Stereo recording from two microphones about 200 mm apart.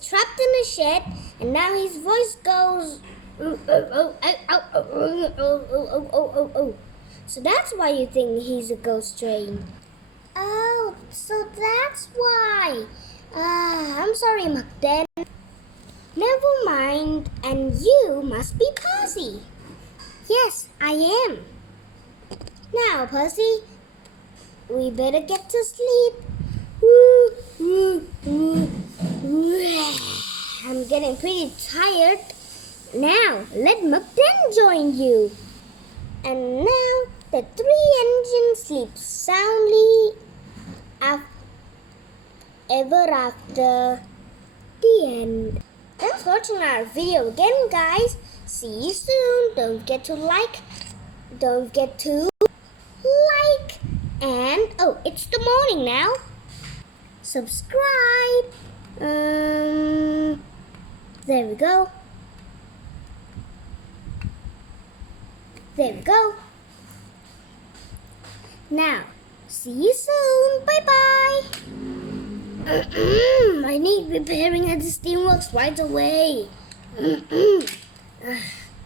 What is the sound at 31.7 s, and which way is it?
A child's voice, 85° left.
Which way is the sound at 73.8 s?
35° left (ahead or behind).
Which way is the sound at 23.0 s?
30° left (ahead or behind).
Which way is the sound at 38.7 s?
25° left (ahead or behind).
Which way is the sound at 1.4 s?
25° left (ahead or behind).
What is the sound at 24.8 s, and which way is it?
Speech, 25° left (ahead or behind).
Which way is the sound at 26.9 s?
25° left (ahead or behind).